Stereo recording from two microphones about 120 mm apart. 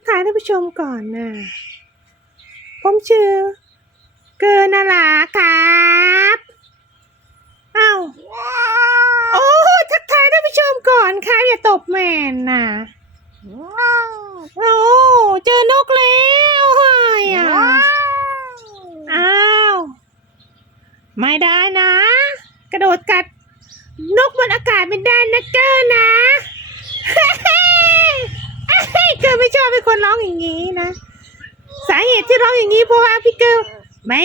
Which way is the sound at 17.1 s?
40° right (ahead or behind).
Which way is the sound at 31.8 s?
20° right (ahead or behind).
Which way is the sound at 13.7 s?
25° right (ahead or behind).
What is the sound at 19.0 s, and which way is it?
Cat, 30° right (ahead or behind).